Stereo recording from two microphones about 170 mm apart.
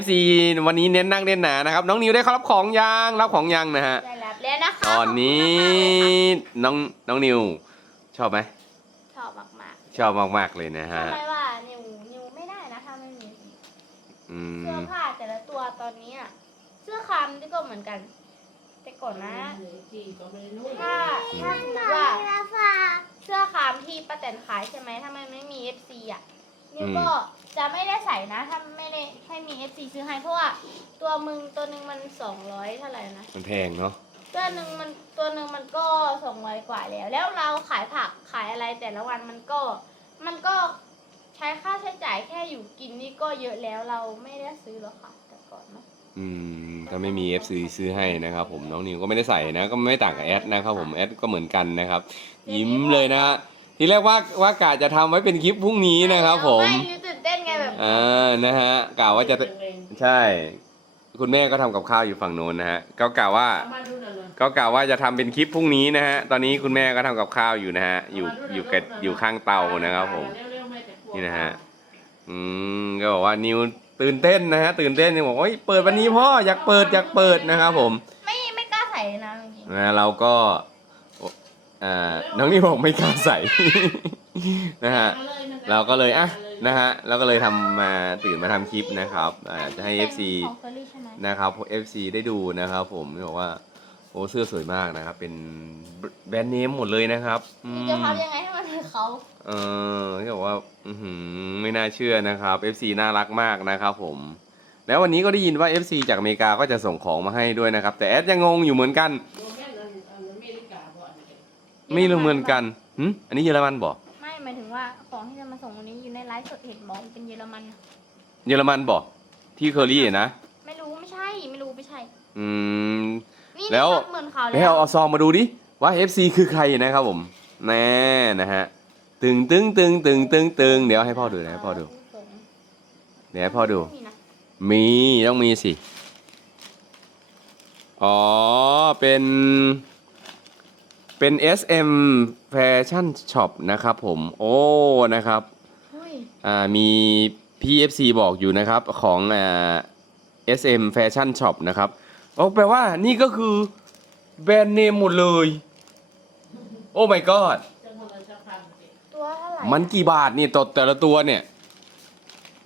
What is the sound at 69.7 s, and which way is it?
Speech, 5° left (ahead or behind).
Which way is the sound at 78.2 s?
Centre (ahead or behind).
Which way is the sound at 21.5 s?
65° left (ahead or behind).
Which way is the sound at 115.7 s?
10° left (ahead or behind).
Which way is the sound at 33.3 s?
45° right (ahead or behind).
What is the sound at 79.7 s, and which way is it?
Speech, 20° right (ahead or behind).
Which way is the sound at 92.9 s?
20° right (ahead or behind).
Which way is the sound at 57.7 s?
35° right (ahead or behind).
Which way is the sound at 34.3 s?
10° left (ahead or behind).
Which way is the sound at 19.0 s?
10° left (ahead or behind).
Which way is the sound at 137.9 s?
40° right (ahead or behind).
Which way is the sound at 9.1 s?
5° left (ahead or behind).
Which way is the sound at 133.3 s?
15° right (ahead or behind).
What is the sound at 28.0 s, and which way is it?
Speech, 10° left (ahead or behind).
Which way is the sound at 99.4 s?
10° right (ahead or behind).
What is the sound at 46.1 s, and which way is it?
Cricket, 40° right (ahead or behind).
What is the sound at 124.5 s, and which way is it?
Speech, 15° right (ahead or behind).